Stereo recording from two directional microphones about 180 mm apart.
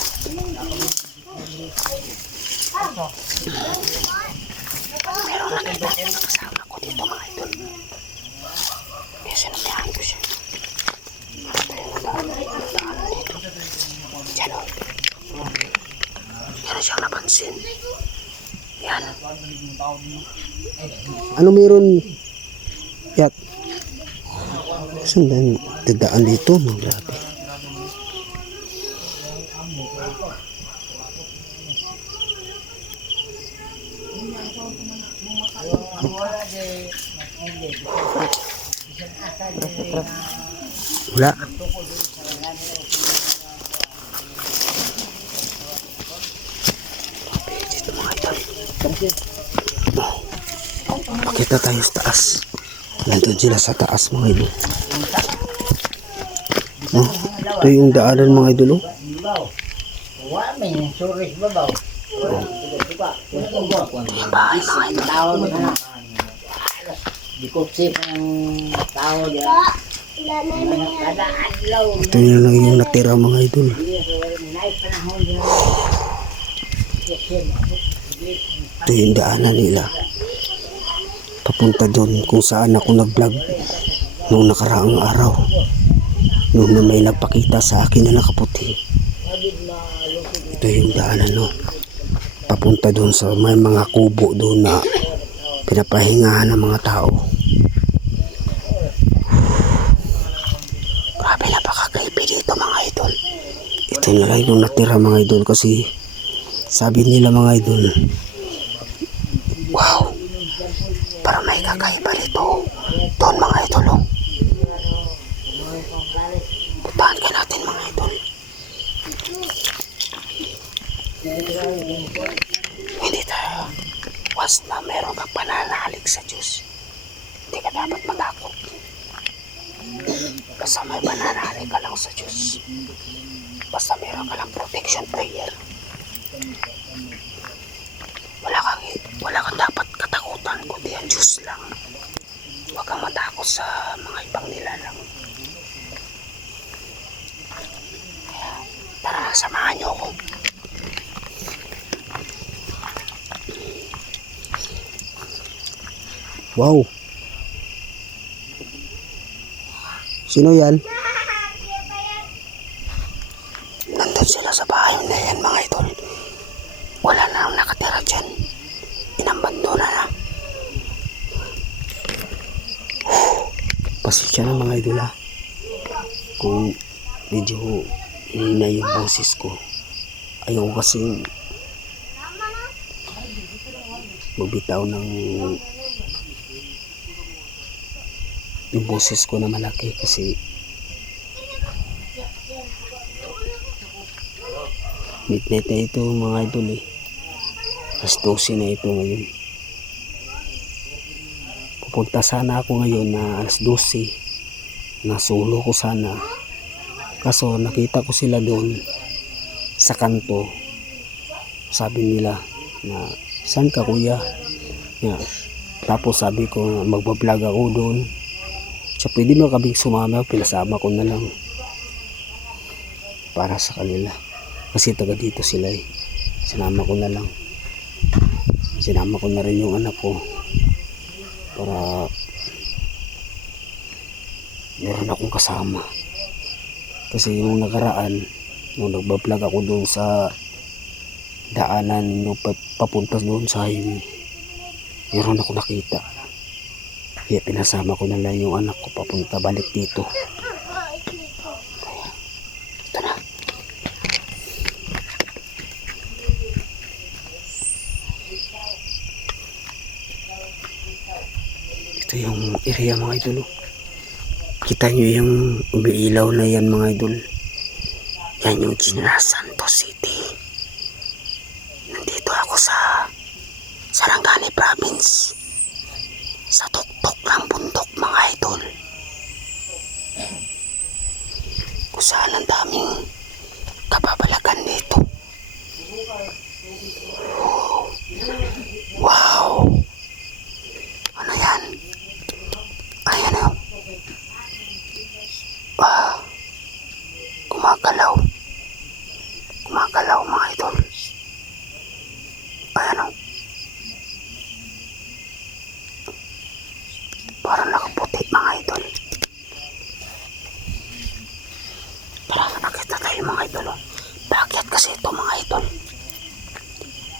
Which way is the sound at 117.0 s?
25° right (ahead or behind).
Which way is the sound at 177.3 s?
5° left (ahead or behind).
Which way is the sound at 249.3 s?
15° left (ahead or behind).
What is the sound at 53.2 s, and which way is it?
Speech, 40° right (ahead or behind).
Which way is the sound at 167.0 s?
30° right (ahead or behind).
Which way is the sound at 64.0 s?
25° right (ahead or behind).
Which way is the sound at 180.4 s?
10° left (ahead or behind).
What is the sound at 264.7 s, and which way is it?
Speech, 15° right (ahead or behind).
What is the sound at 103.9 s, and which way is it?
Speech, 40° right (ahead or behind).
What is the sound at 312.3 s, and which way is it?
Whispering, 30° right (ahead or behind).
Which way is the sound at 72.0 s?
55° right (ahead or behind).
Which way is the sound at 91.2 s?
30° right (ahead or behind).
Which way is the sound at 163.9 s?
50° right (ahead or behind).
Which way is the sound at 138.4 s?
Centre (ahead or behind).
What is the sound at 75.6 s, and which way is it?
Horse, 30° right (ahead or behind).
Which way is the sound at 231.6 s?
15° left (ahead or behind).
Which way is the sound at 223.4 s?
20° left (ahead or behind).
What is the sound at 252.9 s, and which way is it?
Wild animals, 20° left (ahead or behind).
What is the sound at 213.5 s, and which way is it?
Speech, 15° left (ahead or behind).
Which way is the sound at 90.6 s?
50° right (ahead or behind).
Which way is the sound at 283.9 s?
30° right (ahead or behind).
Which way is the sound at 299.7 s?
15° right (ahead or behind).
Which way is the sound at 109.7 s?
25° right (ahead or behind).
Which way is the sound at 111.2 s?
20° right (ahead or behind).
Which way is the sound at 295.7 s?
25° right (ahead or behind).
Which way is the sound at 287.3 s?
45° right (ahead or behind).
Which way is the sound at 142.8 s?
Centre (ahead or behind).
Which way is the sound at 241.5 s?
15° left (ahead or behind).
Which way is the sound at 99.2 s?
50° right (ahead or behind).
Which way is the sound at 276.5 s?
25° right (ahead or behind).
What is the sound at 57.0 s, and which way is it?
Speech, 10° right (ahead or behind).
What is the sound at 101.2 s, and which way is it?
Whispering, 30° right (ahead or behind).